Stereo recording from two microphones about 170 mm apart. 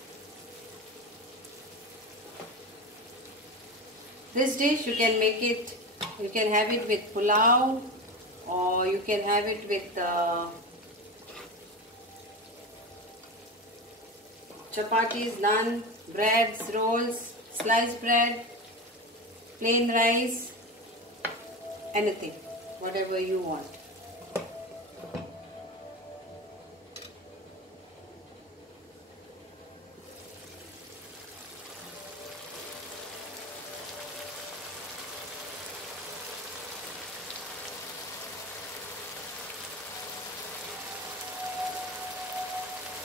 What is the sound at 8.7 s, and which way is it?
Speech, 50° right (ahead or behind).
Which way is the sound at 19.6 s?
50° right (ahead or behind).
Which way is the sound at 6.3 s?
55° right (ahead or behind).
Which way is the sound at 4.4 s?
50° right (ahead or behind).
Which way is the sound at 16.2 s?
55° right (ahead or behind).